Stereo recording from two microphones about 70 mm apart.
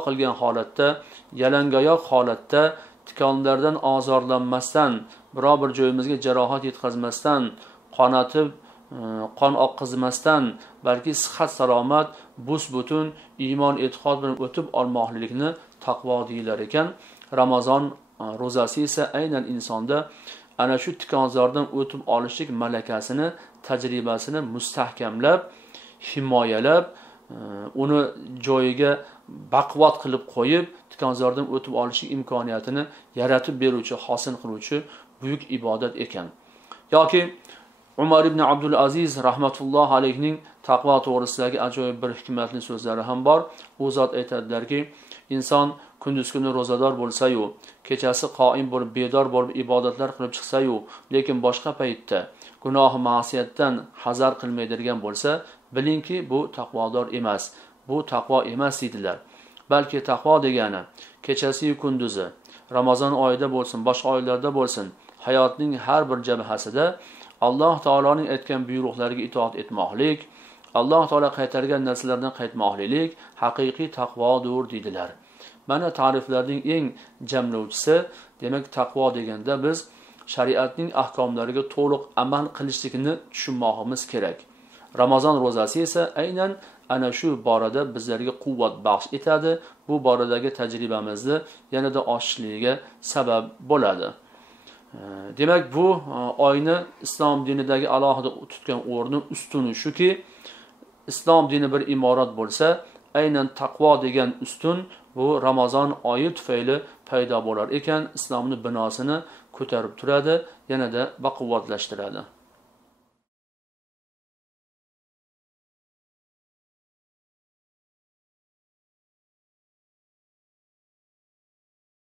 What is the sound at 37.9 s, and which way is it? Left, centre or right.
Speech, right.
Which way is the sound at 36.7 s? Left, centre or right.
Right.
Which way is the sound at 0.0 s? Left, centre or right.
Right.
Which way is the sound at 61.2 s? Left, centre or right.
Right.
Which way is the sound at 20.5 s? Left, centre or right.
Right.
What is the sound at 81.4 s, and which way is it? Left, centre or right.
Speech, right.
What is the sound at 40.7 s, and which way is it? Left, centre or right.
Speech, right.